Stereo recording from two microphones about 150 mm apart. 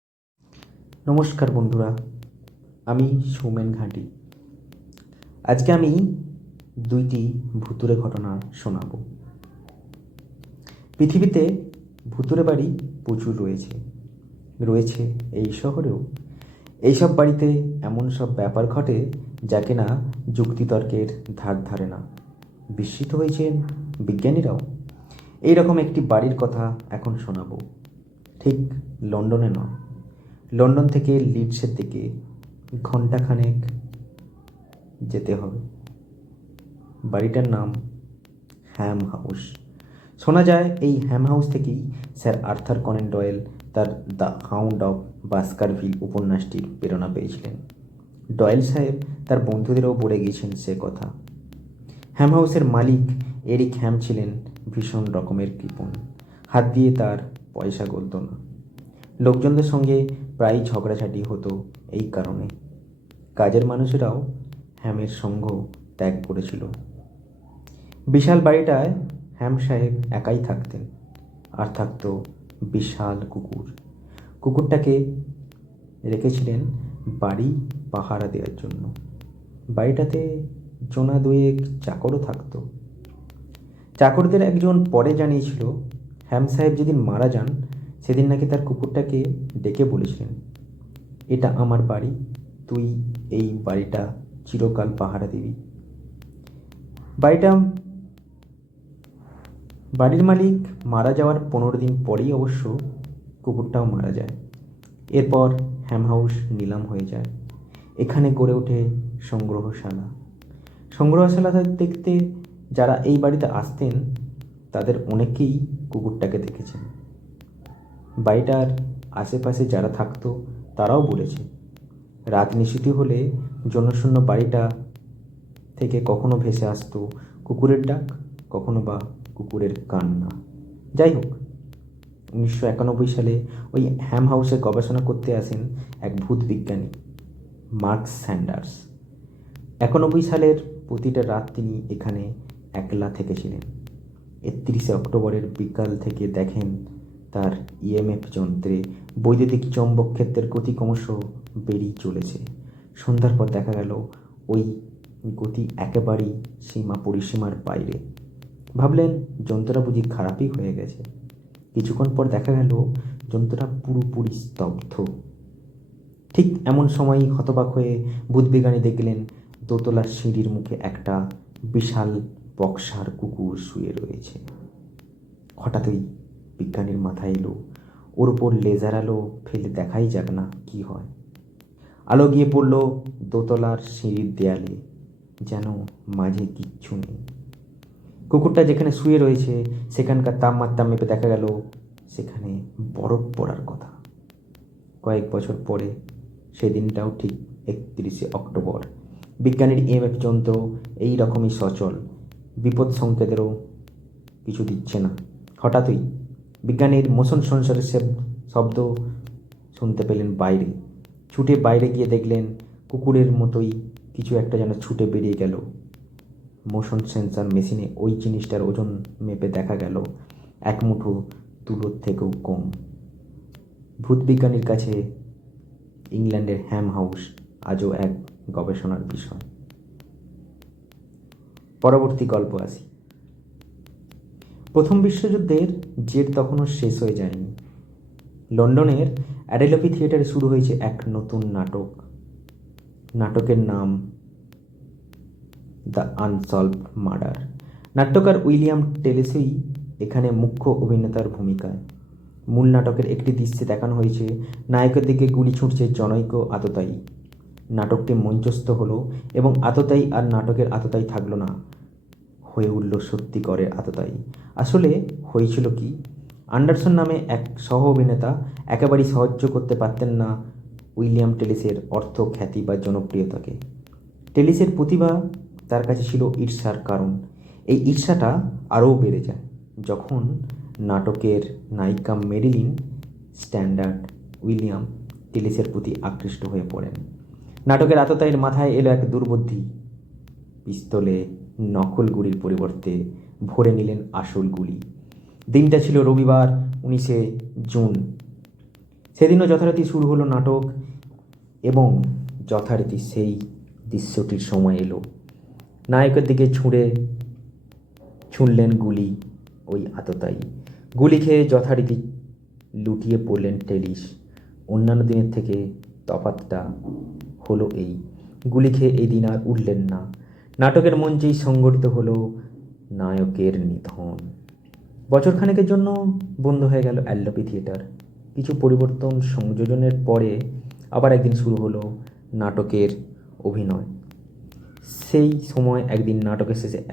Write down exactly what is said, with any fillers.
নমস্কার বন্ধুরা, আমি সৌমেন ঘাঁটি। আজকে আমি দুইটি ভুতুড়ে ঘটনা শোনাব। পৃথিবীতে ভুতুড়ে বাড়ি প্রচুর রয়েছে রয়েছে এই শহরেও। এইসব বাড়িতে এমন সব ব্যাপার ঘটে যাকে না যুক্তিতর্কের ধার ধারে না। বিস্মিত হয়েছেন বিজ্ঞানীরাও। এইরকম একটি বাড়ির কথা এখন শোনাব। ঠিক লন্ডনে নয়, লন্ডন থেকে লিডসের দিকে ঘণ্টাখানেক যেতে হবে। বাড়িটার নাম হ্যাম হাউস। শোনা যায় এই হ্যাম হাউস থেকেই স্যার আর্থার কনেন ডয়েল তার দ্য হাউন্ড অফ বাস্কারভিল উপন্যাসটির প্রেরণা পেয়েছিলেন। ডয়েল সাহেব তার বন্ধুদেরও বলে গিয়েছেন সে কথা। হ্যাম হাউসের মালিক এরিক হ্যাম ছিলেন ভীষণ রকমের কৃপণ। হাত দিয়ে তার পয়সা গলত না। লোকজনদের সঙ্গে প্রায় ঝগড়াঝাটি হতো এই কারণে। কাজের মানুষেরাও হ্যামের সঙ্গ ত্যাগ করেছিল। বিশাল বাড়িটায় হ্যাম সাহেব একাই থাকতেন। আর থাকতো বিশাল কুকুর। কুকুরটাকে রেখেছিলেন বাড়ি পাহারা দেওয়ার জন্য। বাড়িটাতে জোনা দুয়েক চাকরও থাকতো। চাকরদের একজন পরে জানিয়েছিল হ্যাম সাহেব যেদিন মারা যান সেদিন নাকি তার কুকুরটাকে ডেকে বলেছিলেন, এটা আমার বাড়ি, তুই এই বাড়িটা চিরকাল পাহারা দিবি। বাড়িটা বাড়ির মালিক মারা যাওয়ার পনেরো দিন পরেই অবশ্য কুকুরটাও মারা যায়। এরপর হ্যাম হাউস নিলাম হয়ে যায়। এখানে গড়ে ওঠে সংগ্রহশালা। সংগ্রহশালা দেখতে যারা এই বাড়িতে আসতেন তাদের অনেকেই কুকুরটাকে দেখেছেন। বাড়িটার আশেপাশে যারা থাকতো তারাও বলেছে রাত নিশিতি হলে জনশূন্য বাড়িটা থেকে কখনো ভেসে আসতো কুকুরের ডাক, কখনো বা কুকুরের কান্না। যাই হোক, উনিশশো একানব্বই সালে ওই হ্যাম হাউসে গবেষণা করতে আসেন এক ভূত বিজ্ঞানী, মার্ক স্যান্ডার্স। একানব্বই সালের প্রতিটা রাত তিনি এখানে একলা থেকেছিলেন। একত্রিশে অক্টোবরের বিকাল থেকে দেখেন তার ইএমএফ যন্ত্রে বৈদ্যুতিক চৌম্বক ক্ষেত্রের গতি ক্রমশ বেড়েই চলেছে। সন্ধ্যার পর দেখা গেল ওই গতি একেবারেই সীমা পরিসীমার বাইরে। ভাবলেন যন্ত্রটা বুঝি খারাপই হয়ে গেছে। কিছুক্ষণ পর দেখা গেল যন্ত্রটা পুরোপুরি স্তব্ধ। ঠিক এমন সময়ই হতবাক হয়ে ভূতবিজ্ঞানী দেখলেন দোতলার সিঁড়ির মুখে একটা বিশাল বক্সার কুকুর শুয়ে রয়েছে। হঠাৎই বিজ্ঞানীর মাথায় এলো ওর উপর লেজার আলো ফেলে দেখাই যাক না কি হয়। আলো গিয়ে পড়ল দোতলার সিঁড়ির দেয়ালে, যেন মাঝে কিচ্ছু নেই। কুকুরটা যেখানে শুয়ে রয়েছে সেখানকার তাপমাত্রা মেপে দেখা গেল সেখানে বরফ পড়ার কথা। কয়েক বছর পরে সেদিনটাও ঠিক একত্রিশে অক্টোবর। বিজ্ঞানীর ইএমএফ যন্ত্র এই রকমই সচল, বিপদ সংকেতেরও কিছু দিচ্ছে না। হঠাৎই বিজ্ঞানীর মোশন সেন্সরের শব্দ শুনতে পেলেন বাইরে। ছুটে বাইরে গিয়ে দেখলেন কুকুরের মতোই কিছু একটা যেন ছুটে বেরিয়ে গেল। মোশন সেন্সর মেশিনে ওই জিনিসটার ওজন মেপে দেখা গেল এক মুঠো তুলোর থেকেও কম। ভূত বিজ্ঞানীর কাছে ইংল্যান্ডের হ্যাম হাউস আজও এক গবেষণার বিষয়। পরবর্তী গল্প আসি। প্রথম বিশ্বযুদ্ধের জের তখনও শেষ হয়ে যায়নি। লন্ডনের অ্যাডেলফি থিয়েটারে শুরু হয়েছে এক নতুন নাটক। নাটকের নাম দ্য আনসলভড মার্ডার। নাট্যকার উইলিয়াম টেলেসি এখানে মুখ্য অভিনেতার ভূমিকায়। মূল নাটকের একটি দৃশ্যে দেখানো হয়েছে নায়কের দিকে গুলি ছুটছে জনৈক আততায়ী। নাটকটি মঞ্চস্থ হলো এবং আততায়ী আর নাটকের আততায়ী থাকলো না, হয়ে উঠল সত্যিকরের আততায়ী। আসলে হয়েছিল কি, অ্যান্ডারসন নামে এক সহ অভিনেতা একেবারেই সহ্য করতে পারতেন না উইলিয়াম টেলিসের অর্থ, খ্যাতি বা জনপ্রিয়তাকে। টেলিসের প্রতিভা তার কাছে ছিল ঈর্ষার কারণ। এই ঈর্ষাটা আরও বেড়ে যায় যখন নাটকের নায়িকা মেরিলিন স্ট্যান্ডার্ড উইলিয়াম টেলিসের প্রতি আকৃষ্ট হয়ে পড়েন। নাটকের আততায়ীর মাথায় এলো এক দুর্বুদ্ধি। পিস্তলে নকল গুলির পরিবর্তে ভরে নিলেন আসল গুলি। দিনটা ছিল রবিবার, উনিশে জুন। সেদিনও যথারীতি শুরু হলো নাটক এবং যথারীতি সেই দৃশ্যটির সময় এলো। নায়কের দিকে ছুঁড়ে ছুঁড়লেন গুলি ওই আততায়ী। গুলি খেয়ে যথারীতি লুটিয়ে পড়লেন টেলিস। অন্যান্য দিনের থেকে তফাৎটা হলো এই, গুলি খেয়ে এই দিন আর উঠলেন না। নাটকের মঞ্চেই সংগঠিত হলো নায়কের নিধন। বছরখানেকের জন্য বন্ধ হয়ে গেল অ্যাডেলফি থিয়েটার। কিছু পরিবর্তন সংযোজনের পরে আবার একদিন শুরু হলো নাটকের অভিনয়। সেই সময় একদিন নাটকের শেষে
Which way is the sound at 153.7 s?
Centre (ahead or behind).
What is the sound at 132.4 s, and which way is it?
Speech, 15° right (ahead or behind).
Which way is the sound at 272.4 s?
15° right (ahead or behind).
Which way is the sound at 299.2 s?
10° right (ahead or behind).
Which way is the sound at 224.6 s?
15° right (ahead or behind).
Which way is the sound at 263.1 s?
25° right (ahead or behind).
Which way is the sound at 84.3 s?
15° right (ahead or behind).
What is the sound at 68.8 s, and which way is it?
Speech, centre (ahead or behind).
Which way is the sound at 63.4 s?
15° right (ahead or behind).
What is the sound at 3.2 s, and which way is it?
Speech, 15° right (ahead or behind).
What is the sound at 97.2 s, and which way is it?
A man's voice, 15° right (ahead or behind).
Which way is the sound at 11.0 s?
15° right (ahead or behind).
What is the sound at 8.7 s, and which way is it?
Speech, 25° right (ahead or behind).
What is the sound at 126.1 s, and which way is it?
Speech, 15° right (ahead or behind).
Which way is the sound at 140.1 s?
15° right (ahead or behind).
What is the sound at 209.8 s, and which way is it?
A man's voice, 5° right (ahead or behind).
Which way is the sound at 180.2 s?
Centre (ahead or behind).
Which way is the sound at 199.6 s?
15° right (ahead or behind).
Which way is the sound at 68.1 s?
15° right (ahead or behind).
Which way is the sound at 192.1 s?
15° right (ahead or behind).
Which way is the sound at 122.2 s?
10° right (ahead or behind).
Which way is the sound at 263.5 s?
15° right (ahead or behind).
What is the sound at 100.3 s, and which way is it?
A man's voice, 15° right (ahead or behind).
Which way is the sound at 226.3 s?
15° right (ahead or behind).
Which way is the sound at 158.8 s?
15° right (ahead or behind).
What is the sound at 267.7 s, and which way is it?
Speech, centre (ahead or behind).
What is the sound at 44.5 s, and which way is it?
Speech, 15° right (ahead or behind).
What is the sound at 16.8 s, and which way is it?
Speech, 15° right (ahead or behind).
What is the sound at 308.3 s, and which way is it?
Speech, 5° left (ahead or behind).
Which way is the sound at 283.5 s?
15° right (ahead or behind).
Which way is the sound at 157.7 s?
Centre (ahead or behind).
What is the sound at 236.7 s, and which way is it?
Speech, 15° right (ahead or behind).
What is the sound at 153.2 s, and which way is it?
Speech, 15° right (ahead or behind).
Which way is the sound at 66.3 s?
25° right (ahead or behind).